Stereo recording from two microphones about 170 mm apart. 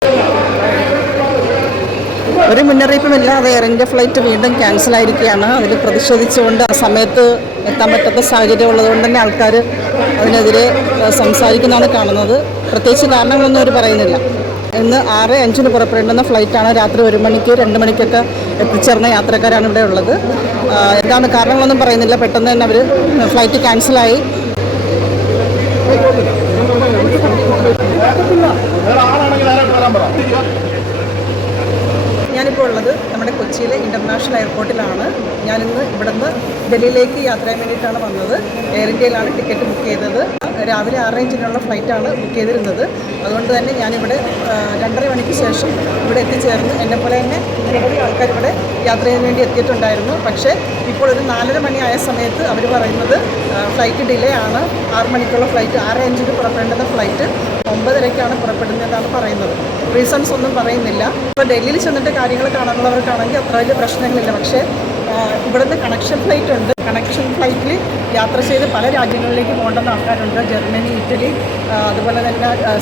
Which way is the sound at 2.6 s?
20° left (ahead or behind).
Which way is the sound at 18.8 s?
25° left (ahead or behind).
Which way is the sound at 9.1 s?
20° left (ahead or behind).